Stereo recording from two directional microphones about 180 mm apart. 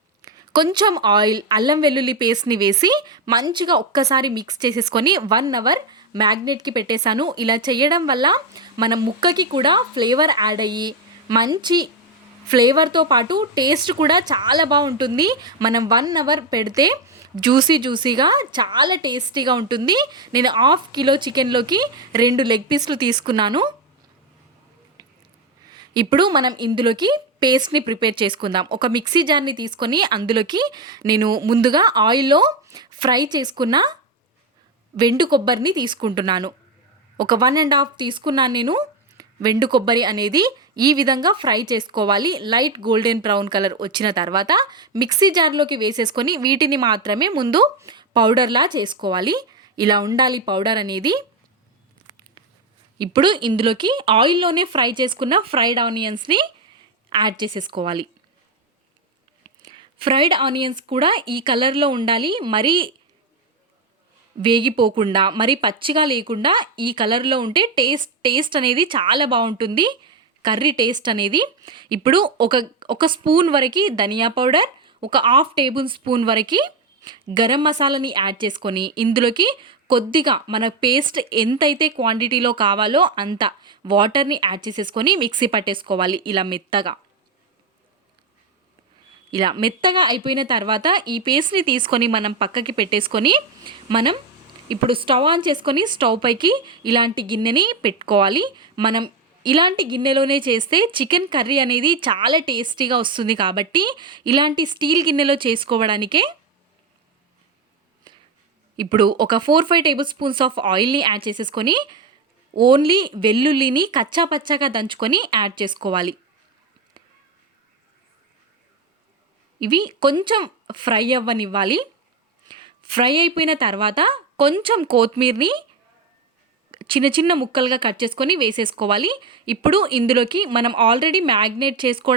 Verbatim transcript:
కొంచెం ఆయిల్, అల్లం వెల్లుల్లి పేస్ట్ని వేసి మంచిగా ఒక్కసారి మిక్స్ చేసేసుకొని వన్ అవర్ మ్యాగ్నేట్కి పెట్టేశాను. ఇలా చేయడం వల్ల మన ముక్కకి కూడా ఫ్లేవర్ యాడ్ అయ్యి మంచి ఫ్లేవర్తో పాటు టేస్ట్ కూడా చాలా బాగుంటుంది. మనం వన్ అవర్ పెడితే జ్యూసీ జ్యూసీగా చాలా టేస్టీగా ఉంటుంది. నేను హాఫ్ కిలో చికెన్లోకి రెండు లెగ్ పీస్లు తీసుకున్నాను. ఇప్పుడు మనం ఇందులోకి పేస్ట్ని ప్రిపేర్ చేసుకుందాం. ఒక మిక్సీ జార్ని తీసుకొని అందులోకి నేను ముందుగా ఆయిల్లో ఫ్రై చేసుకున్న వెండు కొబ్బరిని తీసుకుంటున్నాను. ఒక వన్ అండ్ హాఫ్ తీసుకున్నాను నేను వెండు కొబ్బరి అనేది. ఈ విధంగా ఫ్రై చేసుకోవాలి. లైట్ గోల్డెన్ బ్రౌన్ కలర్ వచ్చిన తర్వాత మిక్సీ జార్లోకి వేసేసుకొని వీటిని మాత్రమే ముందు పౌడర్లా చేసుకోవాలి. ఇలా ఉండాలి పౌడర్ అనేది. ఇప్పుడు ఇందులోకి ఆయిల్లోనే ఫ్రై చేసుకున్న ఫ్రైడ్ ఆనియన్స్ని యాడ్ చేసేసుకోవాలి. ఫ్రైడ్ ఆనియన్స్ కూడా ఈ కలర్లో ఉండాలి, మరీ వేగిపోకుండా మరి పచ్చిగా లేకుండా ఈ కలర్లో ఉంటే టేస్ట్ టేస్ట్ అనేది చాలా బాగుంటుంది, కర్రీ టేస్ట్ అనేది. ఇప్పుడు ఒక ఒక స్పూన్ వరకు ధనియా పౌడర్, ఒక హాఫ్ టేబుల్ స్పూన్ వరకు గరం మసాలాని యాడ్ చేసుకొని ఇందులోకి కొద్దిగా మన పేస్ట్ ఎంతైతే క్వాంటిటీలో కావాలో అంత వాటర్ని యాడ్ చేసేసుకొని మిక్సీ పట్టేసుకోవాలి. ఇలా మెత్తగా ఇలా మెత్తగా అయిపోయిన తర్వాత ఈ పేస్ట్ని తీసుకొని మనం పక్కకి పెట్టేసుకొని మనం ఇప్పుడు స్టవ్ ఆన్ చేసుకొని స్టవ్ పైకి ఇలాంటి గిన్నెని పెట్టుకోవాలి. మనం ఇలాంటి గిన్నెలోనే చేస్తే చికెన్ కర్రీ అనేది చాలా టేస్టీగా వస్తుంది కాబట్టి ఇలాంటి స్టీల్ గిన్నెలో చేసుకోవడానికే ఇప్పుడు ఒక four five table spoons of ఆయిల్ని యాడ్ చేసేసుకొని ఓన్లీ వెల్లుల్లిని కచ్చా పచ్చాగా దంచుకొని యాడ్ చేసుకోవాలి. ఇవి కొంచెం ఫ్రై అవ్వనివ్వాలి. ఫ్రై అయిపోయిన తర్వాత కొంచెం కొత్తిమీరని చిన్న చిన్న ముక్కలుగా కట్ చేసుకొని వేసేసుకోవాలి. ఇప్పుడు ఇందులోకి మనం ఆల్రెడీ మ్యాగ్నేట్ చేసుకోవడం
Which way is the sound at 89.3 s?
25° right (ahead or behind).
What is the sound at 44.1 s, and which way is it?
A woman's voice, 25° right (ahead or behind).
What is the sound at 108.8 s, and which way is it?
Speech, 25° right (ahead or behind).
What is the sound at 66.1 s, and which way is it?
A woman's voice, 25° right (ahead or behind).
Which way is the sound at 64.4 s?
25° right (ahead or behind).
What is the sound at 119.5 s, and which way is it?
Speech, 25° right (ahead or behind).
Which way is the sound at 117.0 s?
25° right (ahead or behind).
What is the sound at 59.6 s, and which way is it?
A woman's voice, 25° right (ahead or behind).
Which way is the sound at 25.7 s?
25° right (ahead or behind).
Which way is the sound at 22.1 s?
20° right (ahead or behind).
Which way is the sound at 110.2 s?
25° right (ahead or behind).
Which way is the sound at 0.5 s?
25° right (ahead or behind).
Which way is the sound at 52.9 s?
25° right (ahead or behind).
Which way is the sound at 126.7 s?
30° right (ahead or behind).